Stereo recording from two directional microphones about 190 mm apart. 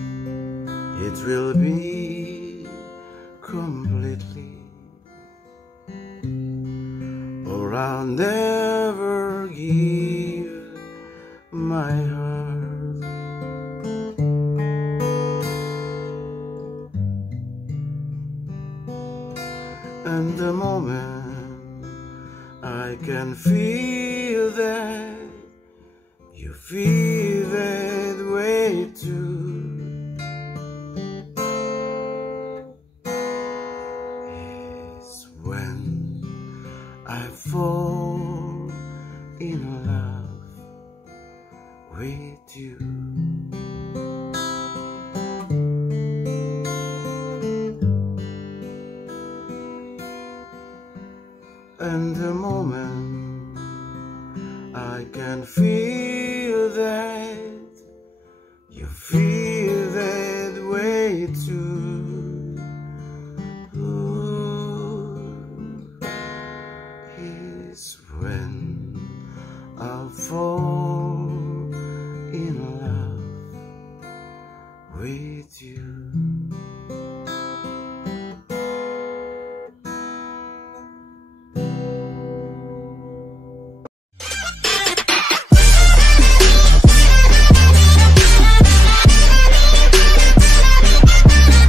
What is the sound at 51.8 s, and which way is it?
Music, 15° left (ahead or behind).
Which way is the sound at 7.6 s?
15° left (ahead or behind).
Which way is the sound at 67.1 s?
15° left (ahead or behind).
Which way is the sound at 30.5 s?
35° left (ahead or behind).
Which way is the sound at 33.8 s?
15° left (ahead or behind).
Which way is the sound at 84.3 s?
Centre (ahead or behind).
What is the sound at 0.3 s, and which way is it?
Music, 35° left (ahead or behind).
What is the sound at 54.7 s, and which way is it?
Music, 15° left (ahead or behind).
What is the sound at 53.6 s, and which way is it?
Music, 35° left (ahead or behind).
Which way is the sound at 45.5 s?
25° left (ahead or behind).